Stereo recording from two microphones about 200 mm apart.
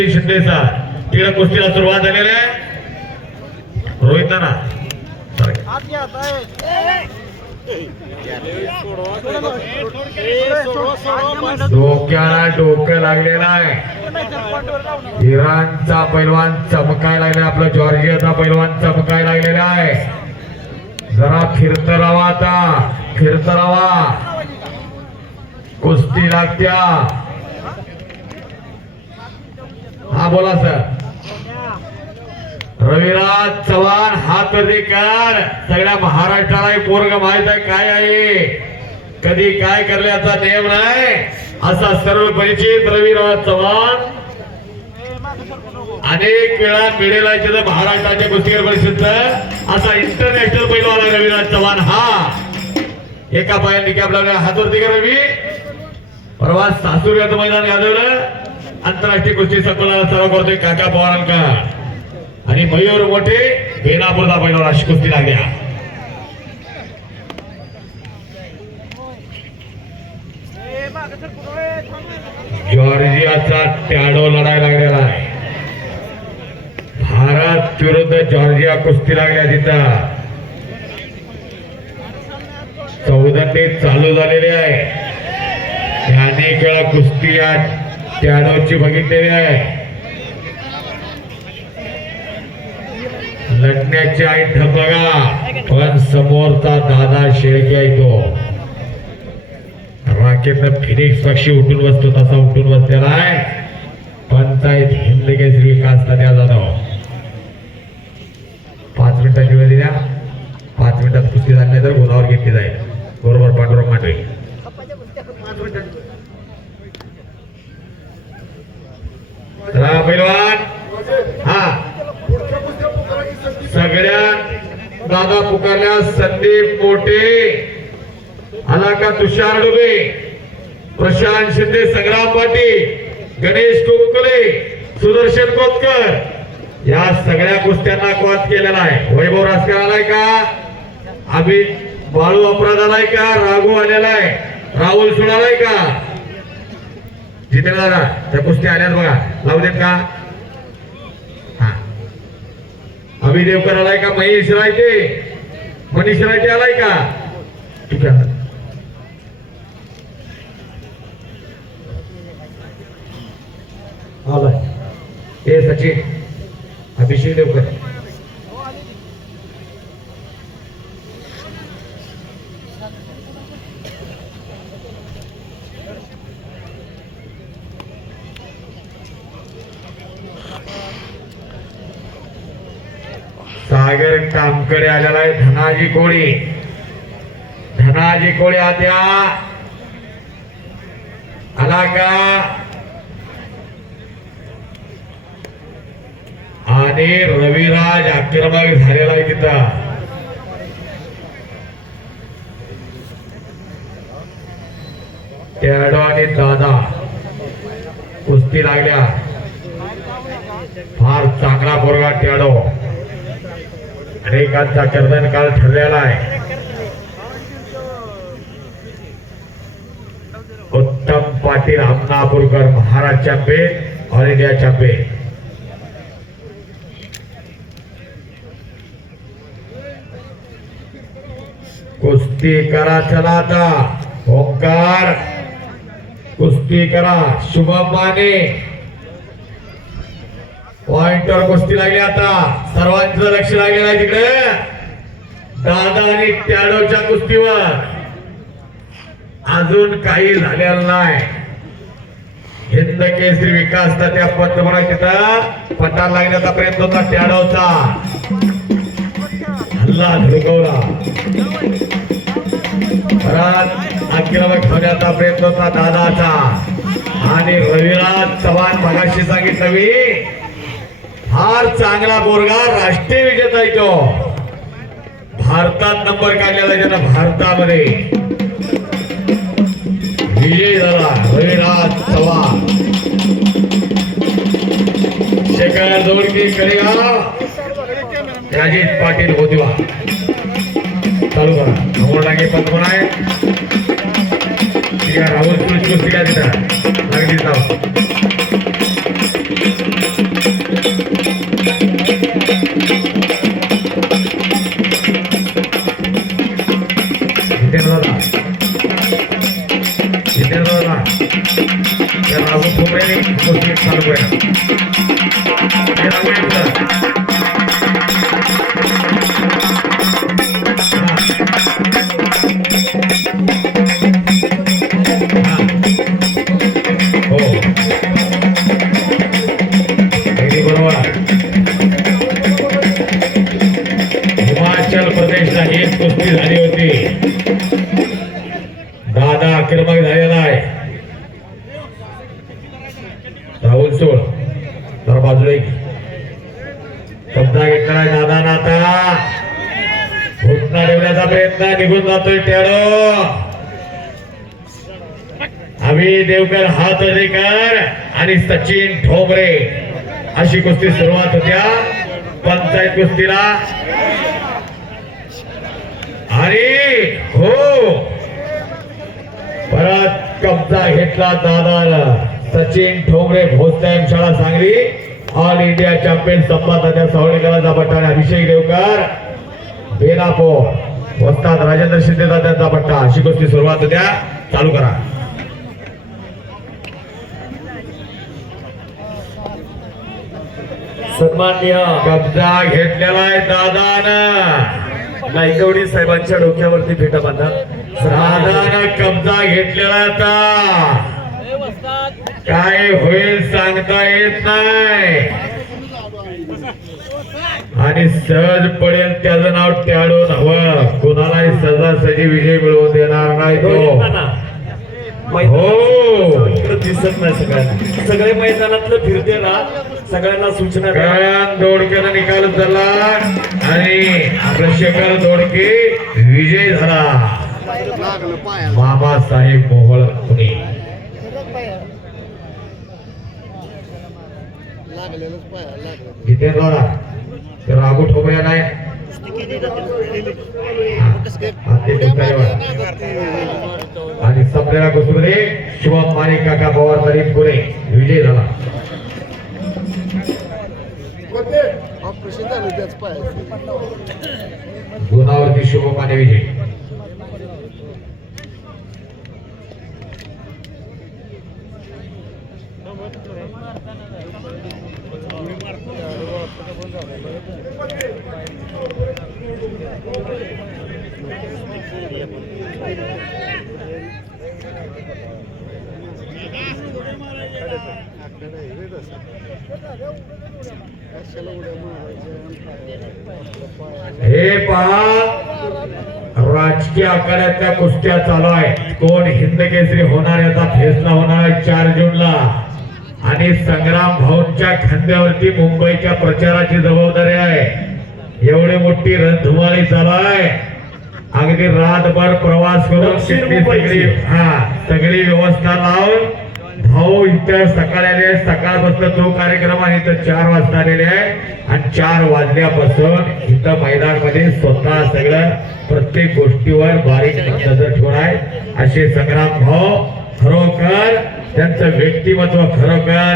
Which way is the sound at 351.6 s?
40° left (ahead or behind).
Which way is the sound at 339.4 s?
45° left (ahead or behind).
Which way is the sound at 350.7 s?
45° left (ahead or behind).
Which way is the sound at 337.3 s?
60° left (ahead or behind).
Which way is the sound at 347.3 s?
60° left (ahead or behind).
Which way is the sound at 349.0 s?
60° left (ahead or behind).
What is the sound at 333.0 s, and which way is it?
Music, 70° left (ahead or behind).